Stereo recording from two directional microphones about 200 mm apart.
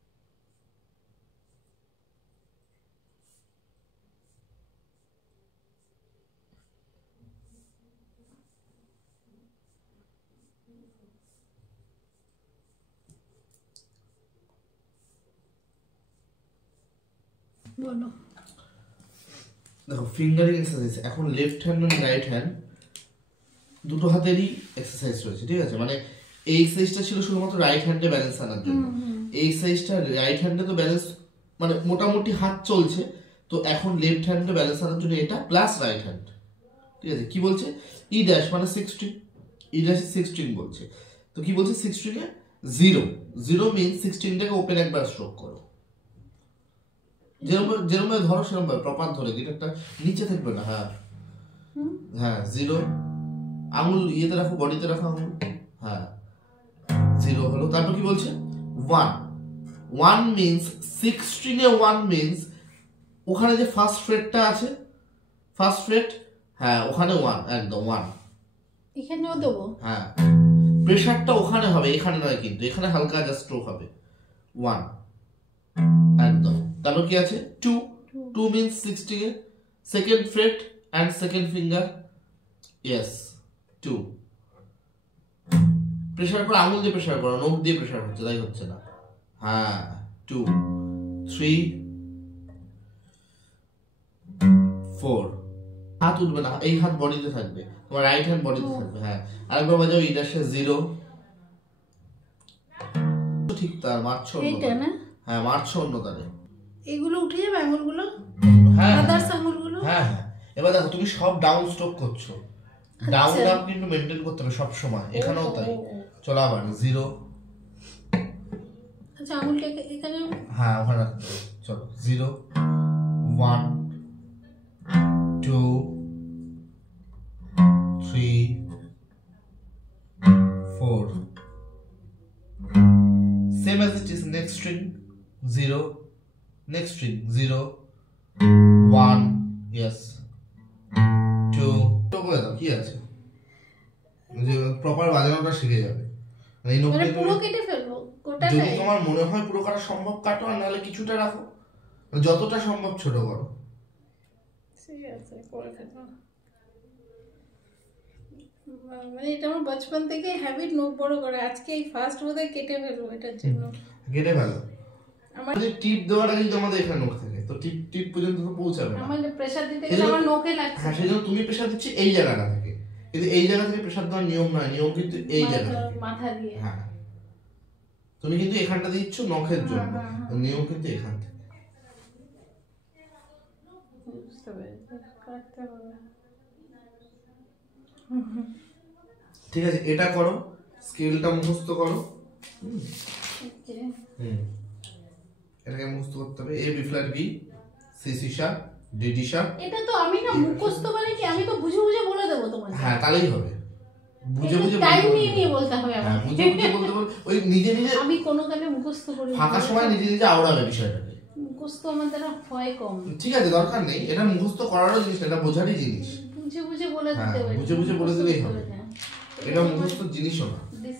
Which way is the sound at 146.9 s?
15° right (ahead or behind).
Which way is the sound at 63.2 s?
25° left (ahead or behind).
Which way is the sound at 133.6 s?
30° left (ahead or behind).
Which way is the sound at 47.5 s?
25° left (ahead or behind).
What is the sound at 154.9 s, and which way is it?
A woman's voice, 15° right (ahead or behind).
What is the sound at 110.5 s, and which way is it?
A man's voice, 35° left (ahead or behind).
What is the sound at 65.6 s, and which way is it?
Speech, 25° left (ahead or behind).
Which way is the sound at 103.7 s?
25° left (ahead or behind).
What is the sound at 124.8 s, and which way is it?
Music, centre (ahead or behind).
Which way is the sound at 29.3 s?
30° left (ahead or behind).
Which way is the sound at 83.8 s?
25° left (ahead or behind).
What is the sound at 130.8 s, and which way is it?
Speech, 35° left (ahead or behind).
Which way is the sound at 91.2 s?
25° left (ahead or behind).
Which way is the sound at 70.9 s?
30° left (ahead or behind).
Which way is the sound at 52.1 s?
25° left (ahead or behind).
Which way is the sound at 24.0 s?
30° left (ahead or behind).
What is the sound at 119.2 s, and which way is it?
A woman's voice, 10° right (ahead or behind).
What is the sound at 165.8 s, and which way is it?
A man's voice, 15° left (ahead or behind).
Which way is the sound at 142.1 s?
40° left (ahead or behind).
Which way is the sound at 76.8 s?
30° left (ahead or behind).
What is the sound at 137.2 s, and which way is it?
A man's voice, 30° left (ahead or behind).